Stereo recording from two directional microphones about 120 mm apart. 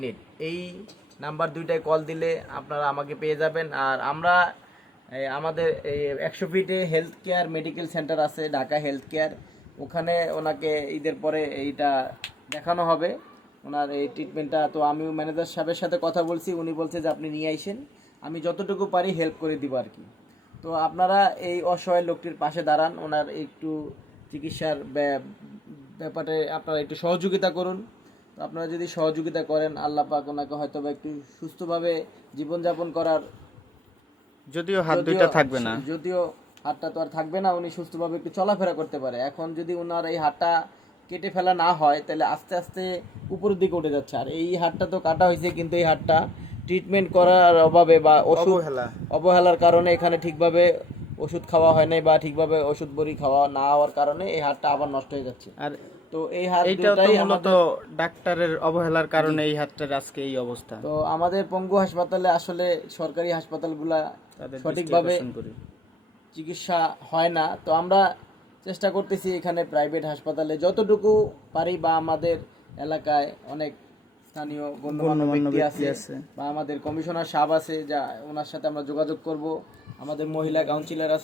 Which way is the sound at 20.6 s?
25° left (ahead or behind).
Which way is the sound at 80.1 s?
45° left (ahead or behind).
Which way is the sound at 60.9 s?
30° left (ahead or behind).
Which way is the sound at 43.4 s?
40° left (ahead or behind).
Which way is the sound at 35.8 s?
30° left (ahead or behind).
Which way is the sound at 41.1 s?
35° left (ahead or behind).